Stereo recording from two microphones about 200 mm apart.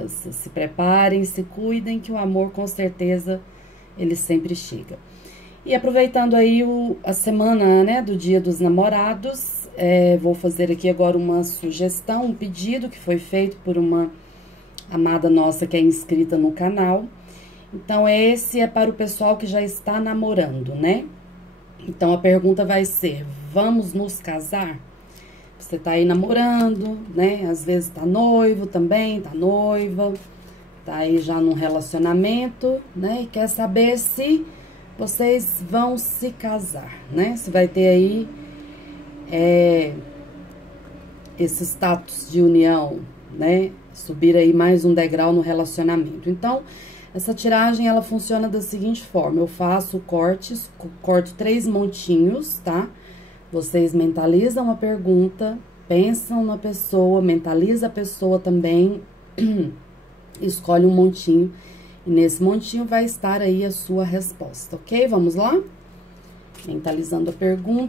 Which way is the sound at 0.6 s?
40° left (ahead or behind).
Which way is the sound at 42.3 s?
40° left (ahead or behind).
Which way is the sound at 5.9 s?
35° left (ahead or behind).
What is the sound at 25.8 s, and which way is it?
A woman's voice, 40° left (ahead or behind).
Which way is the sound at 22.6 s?
35° left (ahead or behind).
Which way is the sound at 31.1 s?
35° left (ahead or behind).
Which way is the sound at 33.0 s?
35° left (ahead or behind).